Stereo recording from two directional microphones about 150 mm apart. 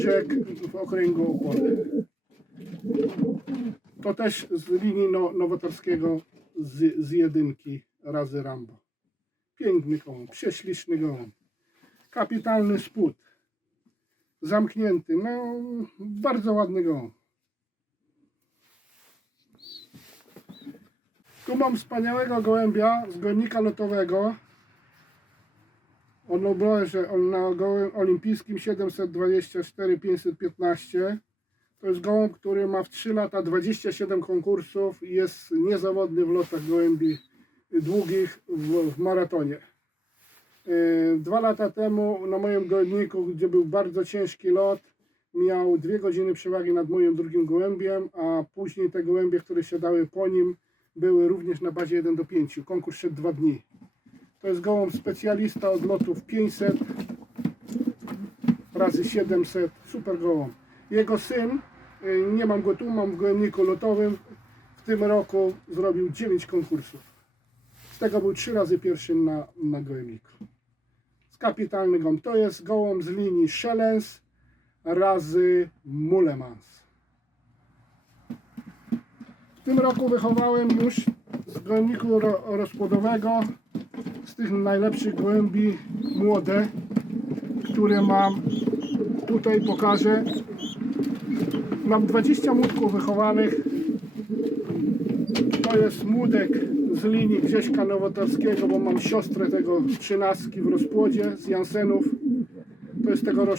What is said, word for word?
w okręgu Opole. To też z linii no, Nowotarskiego z, z jedynki razy Rambo. Piękny gołąb, prześliczny gołąb. Kapitalny spód. Zamknięty, no bardzo ładny gołąb. Tu mam wspaniałego gołębia z gołębnika lotowego. On obroże on na gołęb olimpijskim siedemset dwadzieścia cztery pięćset piętnaście. To jest gołąb, który ma w trzy lata dwadzieścia siedem konkursów i jest niezawodny w lotach gołębi długich w, w maratonie. Dwa lata temu na moim gołębniku, gdzie był bardzo ciężki lot, miał dwie godziny przewagi nad moim drugim gołębiem, a później te gołębie, które siadały po nim, były również na bazie jeden do pięciu. Konkurs szedł dwa dni. To jest gołąb specjalista od lotów pięćset razy siedemset. Super gołąb. Jego syn, nie mam go tu, mam w gołębniku lotowym, w tym roku zrobił dziewięć konkursów. Z tego był trzy razy pierwszym na, na gołębniku. Kapitalny gołąb. To jest gołąb z linii Szelens razy Mulemans. W tym roku wychowałem już z gołębniku ro, rozpłodowego, z tych najlepszych gołębi młode, które mam, tutaj pokażę. Mam dwadzieścia młodków wychowanych. To jest młodek z linii Grześka Nowotarskiego, bo mam siostrę tego trzynastki w rozpłodzie z Jansenów. To jest tegoroczny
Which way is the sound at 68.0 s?
20° left (ahead or behind).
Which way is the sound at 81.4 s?
15° left (ahead or behind).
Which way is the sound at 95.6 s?
15° left (ahead or behind).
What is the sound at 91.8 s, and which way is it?
Speech, 20° left (ahead or behind).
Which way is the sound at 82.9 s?
20° left (ahead or behind).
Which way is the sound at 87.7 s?
20° left (ahead or behind).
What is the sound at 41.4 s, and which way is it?
Speech, 15° left (ahead or behind).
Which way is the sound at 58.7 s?
15° left (ahead or behind).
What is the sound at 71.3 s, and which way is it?
Speech, 20° left (ahead or behind).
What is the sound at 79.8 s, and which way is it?
Speech, 30° left (ahead or behind).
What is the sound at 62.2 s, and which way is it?
Speech, 20° left (ahead or behind).